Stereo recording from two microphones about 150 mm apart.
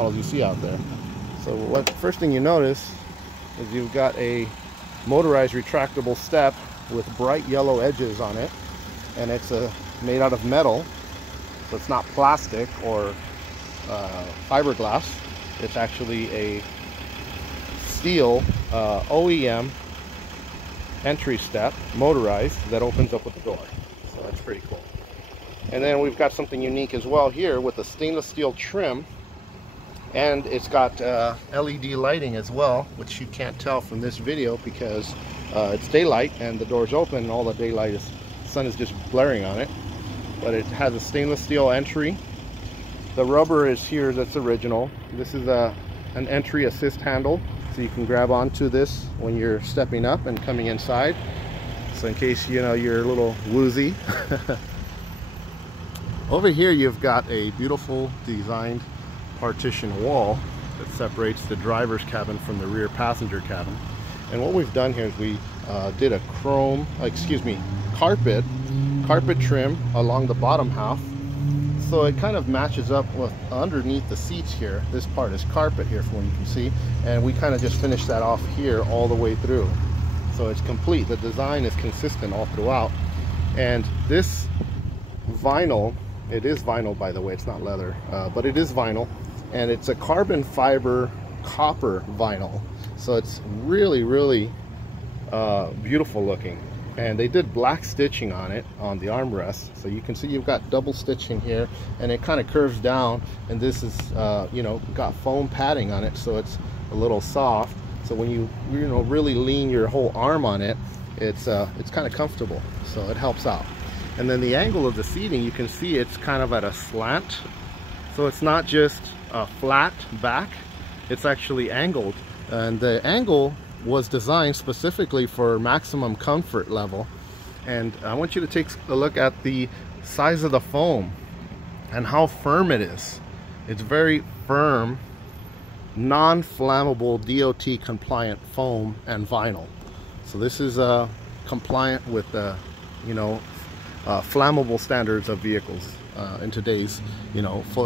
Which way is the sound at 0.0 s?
40° right (ahead or behind).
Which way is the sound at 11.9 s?
10° right (ahead or behind).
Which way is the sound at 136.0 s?
15° left (ahead or behind).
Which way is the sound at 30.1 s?
10° left (ahead or behind).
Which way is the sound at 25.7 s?
10° left (ahead or behind).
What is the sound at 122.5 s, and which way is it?
Speech, 30° left (ahead or behind).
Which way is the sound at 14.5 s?
5° left (ahead or behind).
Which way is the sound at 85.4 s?
20° left (ahead or behind).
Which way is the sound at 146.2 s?
35° left (ahead or behind).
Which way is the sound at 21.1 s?
15° left (ahead or behind).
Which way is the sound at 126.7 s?
35° left (ahead or behind).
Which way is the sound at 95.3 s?
15° left (ahead or behind).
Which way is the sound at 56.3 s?
30° left (ahead or behind).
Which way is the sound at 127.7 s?
20° left (ahead or behind).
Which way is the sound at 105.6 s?
25° left (ahead or behind).